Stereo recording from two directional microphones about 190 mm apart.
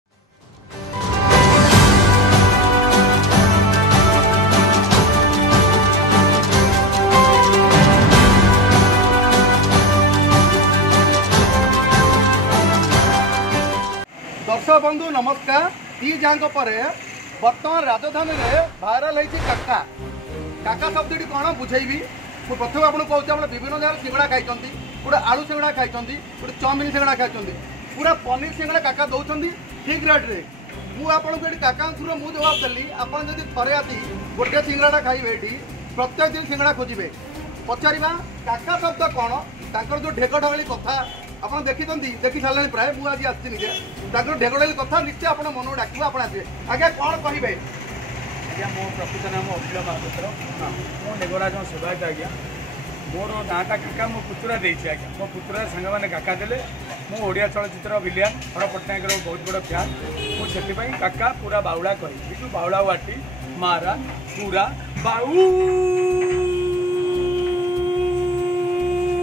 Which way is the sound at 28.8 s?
25° right (ahead or behind).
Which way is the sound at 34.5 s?
25° right (ahead or behind).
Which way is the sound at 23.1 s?
25° right (ahead or behind).